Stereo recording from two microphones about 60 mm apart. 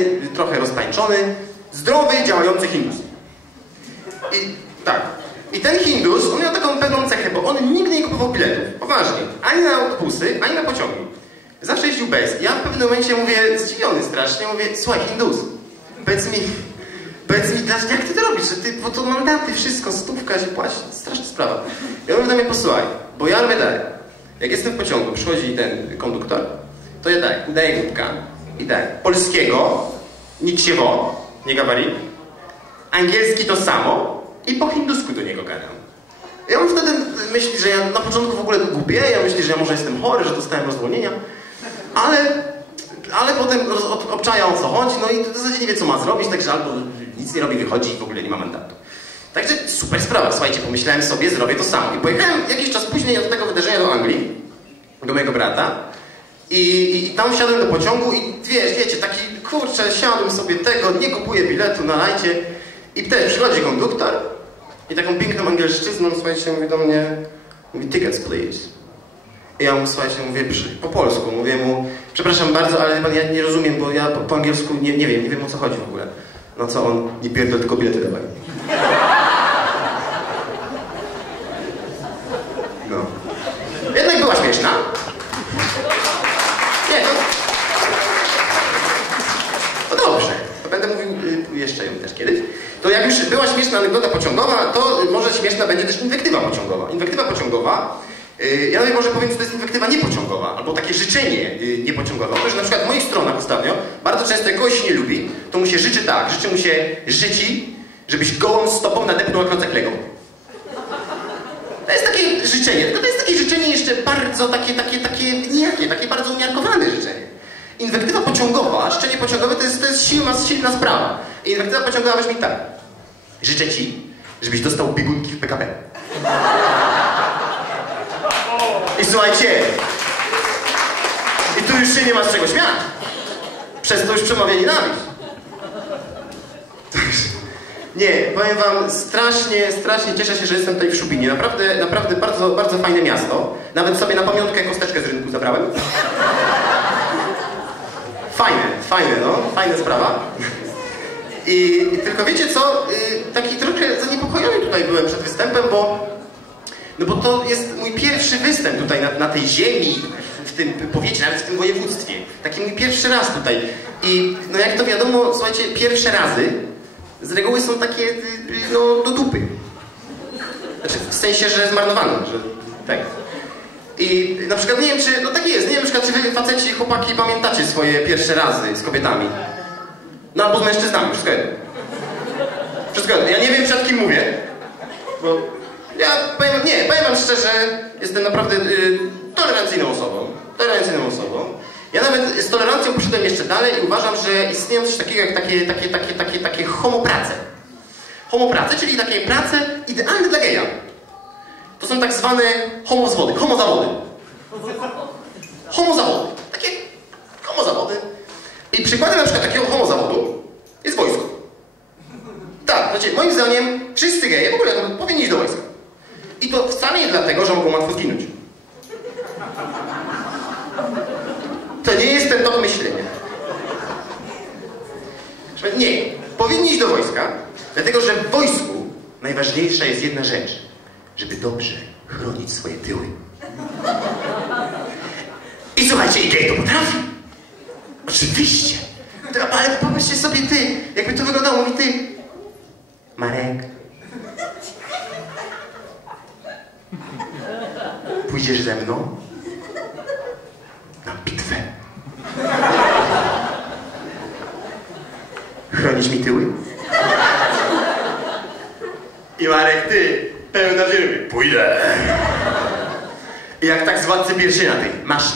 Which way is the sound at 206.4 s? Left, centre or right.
Right.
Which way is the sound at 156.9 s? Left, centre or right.
Right.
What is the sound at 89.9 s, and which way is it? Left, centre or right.
A man's voice, right.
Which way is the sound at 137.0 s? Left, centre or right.
Right.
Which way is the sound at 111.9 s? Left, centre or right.
Right.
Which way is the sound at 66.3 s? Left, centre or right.
Right.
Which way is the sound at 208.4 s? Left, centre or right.
Right.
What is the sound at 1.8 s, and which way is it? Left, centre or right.
Speech, right.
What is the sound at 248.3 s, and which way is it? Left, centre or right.
A man's voice, right.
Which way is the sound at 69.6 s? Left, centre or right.
Right.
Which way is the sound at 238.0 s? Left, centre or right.
Right.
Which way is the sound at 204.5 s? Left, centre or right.
Left.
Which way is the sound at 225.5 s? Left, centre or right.
Right.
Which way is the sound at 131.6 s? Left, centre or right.
Right.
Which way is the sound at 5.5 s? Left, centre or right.
Right.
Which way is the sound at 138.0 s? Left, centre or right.
Right.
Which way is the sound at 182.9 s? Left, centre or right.
Right.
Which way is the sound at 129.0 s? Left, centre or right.
Right.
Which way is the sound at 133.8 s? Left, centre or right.
Right.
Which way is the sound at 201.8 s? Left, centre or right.
Right.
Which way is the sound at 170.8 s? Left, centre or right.
Right.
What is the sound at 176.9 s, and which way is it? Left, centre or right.
A man's voice, right.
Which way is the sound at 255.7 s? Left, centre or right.
Right.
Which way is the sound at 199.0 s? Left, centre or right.
Right.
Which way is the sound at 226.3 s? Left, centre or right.
Right.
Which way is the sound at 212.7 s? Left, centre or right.
Right.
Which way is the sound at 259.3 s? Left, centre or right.
Right.